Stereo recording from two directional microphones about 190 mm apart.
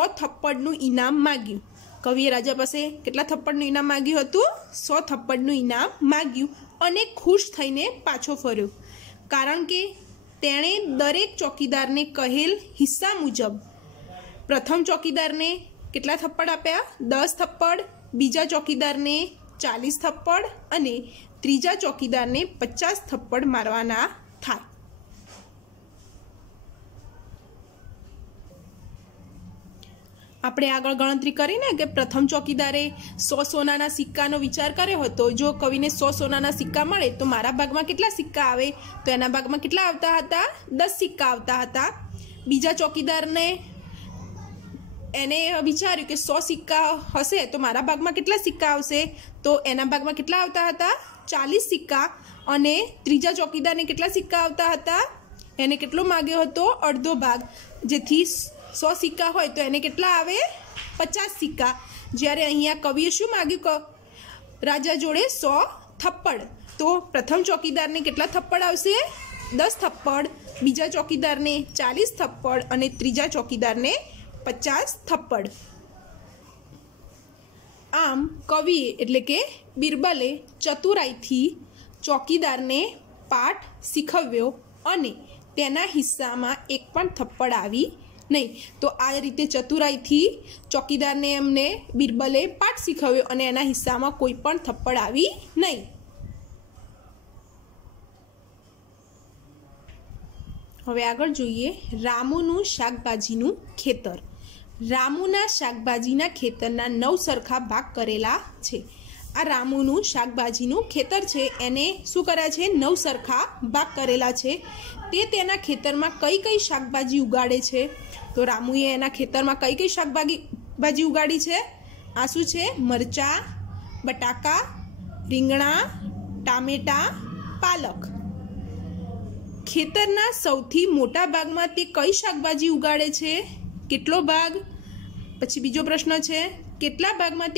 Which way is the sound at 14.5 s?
40° left (ahead or behind).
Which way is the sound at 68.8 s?
40° left (ahead or behind).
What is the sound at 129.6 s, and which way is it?
A woman's voice, 40° left (ahead or behind).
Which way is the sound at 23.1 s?
40° left (ahead or behind).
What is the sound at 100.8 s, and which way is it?
A woman's voice, 35° left (ahead or behind).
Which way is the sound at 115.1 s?
30° left (ahead or behind).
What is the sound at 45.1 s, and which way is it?
A woman's voice, 40° left (ahead or behind).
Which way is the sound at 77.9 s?
30° left (ahead or behind).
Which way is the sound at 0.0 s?
40° left (ahead or behind).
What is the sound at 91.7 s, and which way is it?
A woman's voice, 30° left (ahead or behind).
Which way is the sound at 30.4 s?
40° left (ahead or behind).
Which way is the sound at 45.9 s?
35° left (ahead or behind).